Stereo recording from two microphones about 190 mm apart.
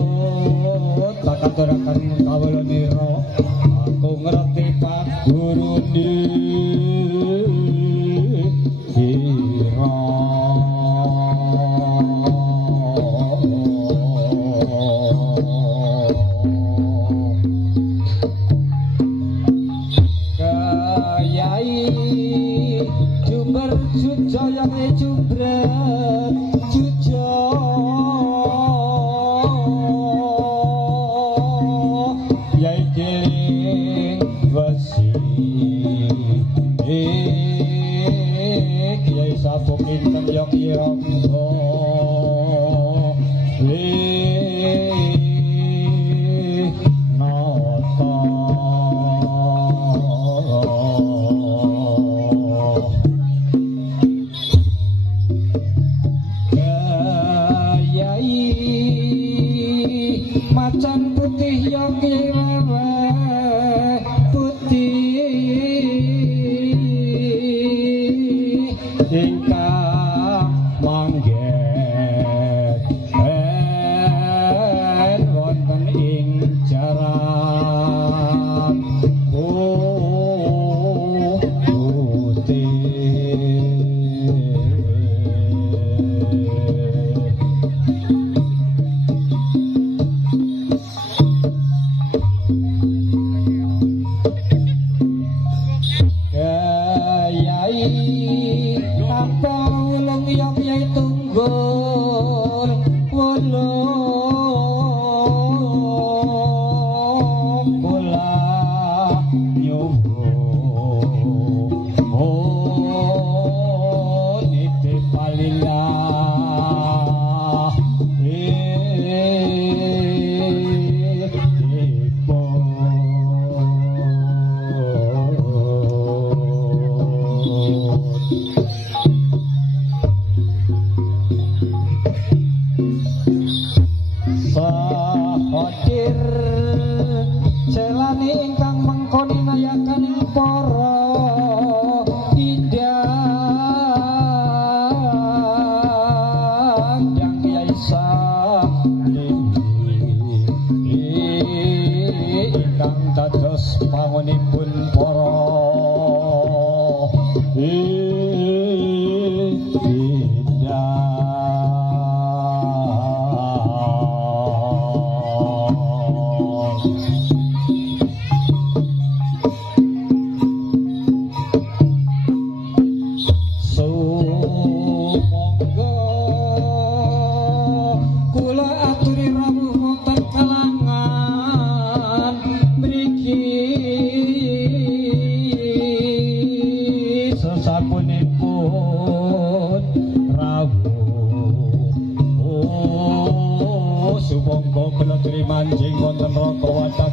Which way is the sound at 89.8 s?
35° left (ahead or behind).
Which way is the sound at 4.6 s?
65° left (ahead or behind).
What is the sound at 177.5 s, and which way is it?
Music, 55° left (ahead or behind).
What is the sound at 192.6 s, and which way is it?
Music, 30° left (ahead or behind).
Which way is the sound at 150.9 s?
55° left (ahead or behind).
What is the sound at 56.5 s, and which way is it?
Music, 50° left (ahead or behind).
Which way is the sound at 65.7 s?
55° left (ahead or behind).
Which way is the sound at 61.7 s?
55° left (ahead or behind).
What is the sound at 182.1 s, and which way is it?
Music, 65° left (ahead or behind).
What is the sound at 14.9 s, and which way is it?
Music, 70° left (ahead or behind).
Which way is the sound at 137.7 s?
40° left (ahead or behind).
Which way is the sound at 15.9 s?
60° left (ahead or behind).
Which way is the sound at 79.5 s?
60° left (ahead or behind).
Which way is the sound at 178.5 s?
40° left (ahead or behind).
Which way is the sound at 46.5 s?
50° left (ahead or behind).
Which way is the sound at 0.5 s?
60° left (ahead or behind).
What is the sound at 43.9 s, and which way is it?
Music, 50° left (ahead or behind).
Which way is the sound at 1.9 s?
55° left (ahead or behind).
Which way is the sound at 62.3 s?
45° left (ahead or behind).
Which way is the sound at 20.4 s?
50° left (ahead or behind).